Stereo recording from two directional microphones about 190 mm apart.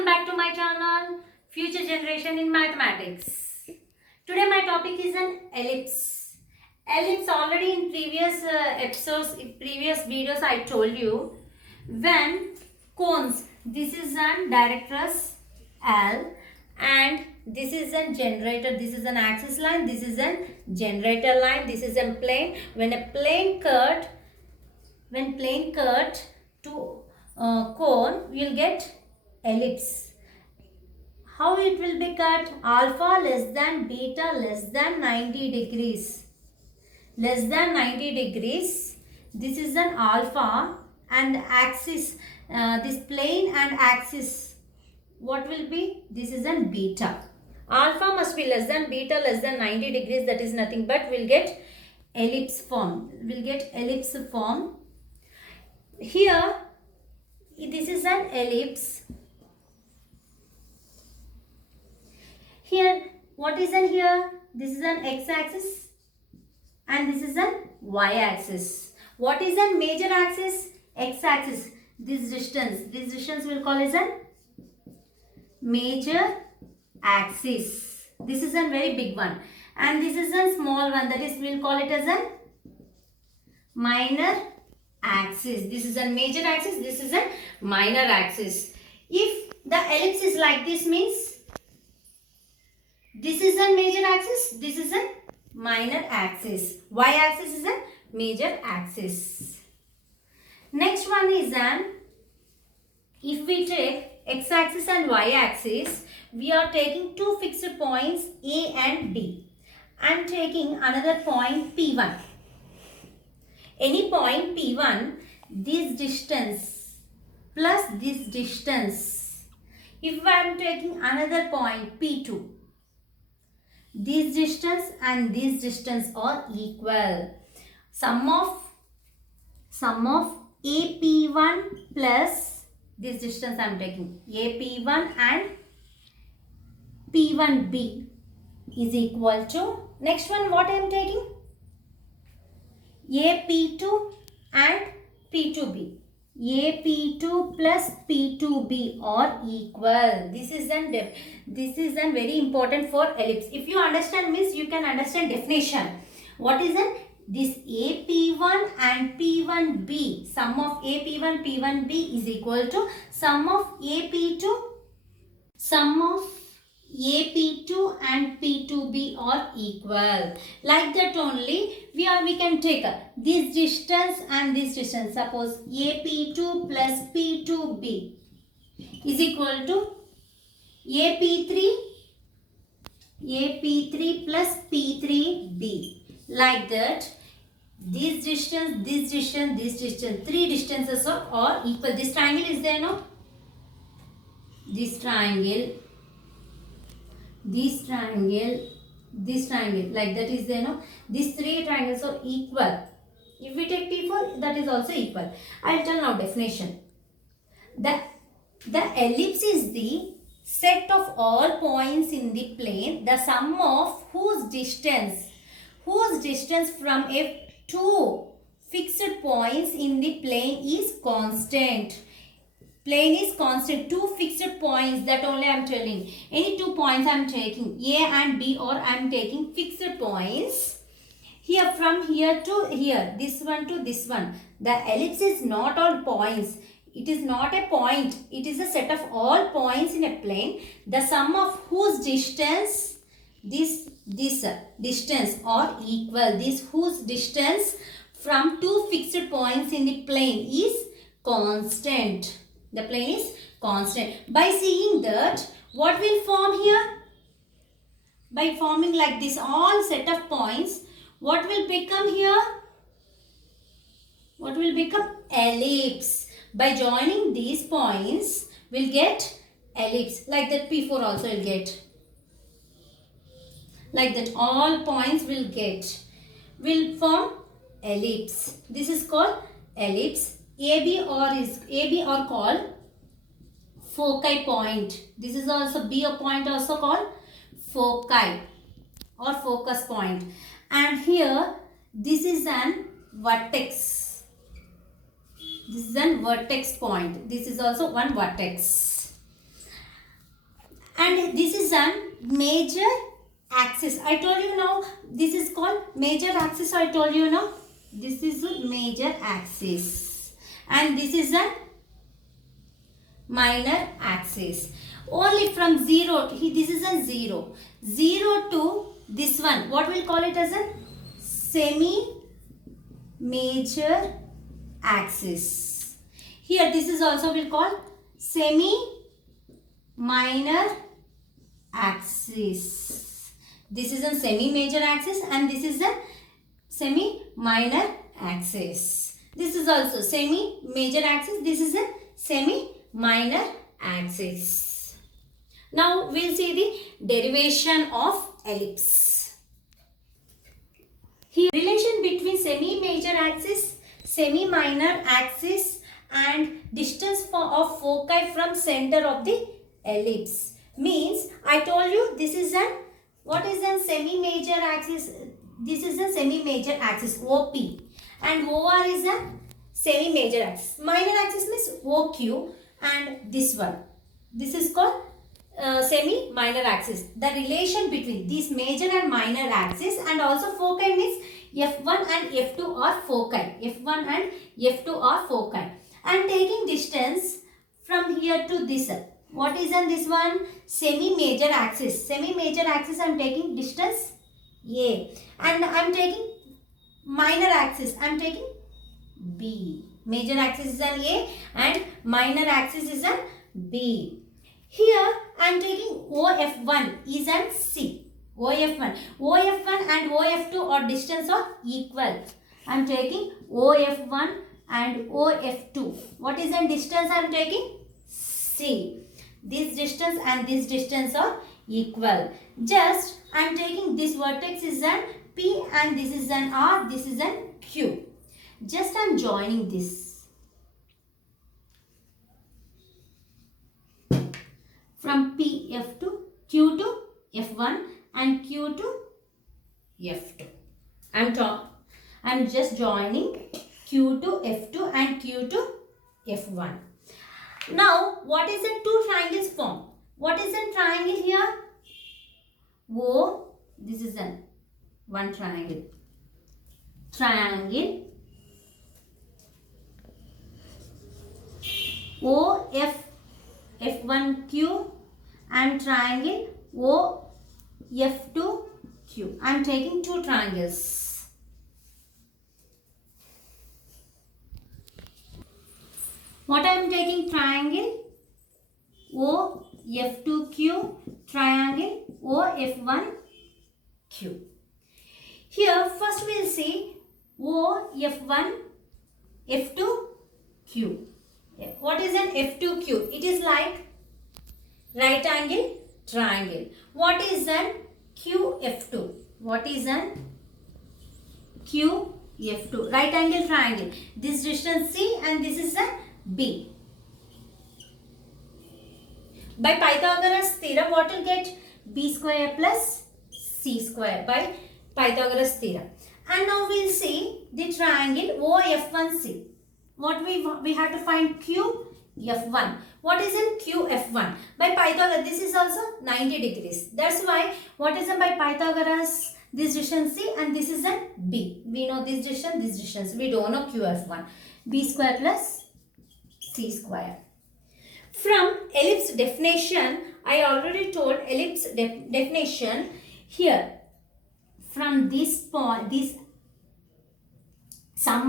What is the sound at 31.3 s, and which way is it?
A woman's voice, 20° right (ahead or behind).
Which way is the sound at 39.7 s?
20° right (ahead or behind).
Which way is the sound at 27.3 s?
25° right (ahead or behind).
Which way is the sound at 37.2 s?
15° right (ahead or behind).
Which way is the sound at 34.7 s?
20° right (ahead or behind).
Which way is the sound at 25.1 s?
30° right (ahead or behind).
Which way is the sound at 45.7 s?
15° right (ahead or behind).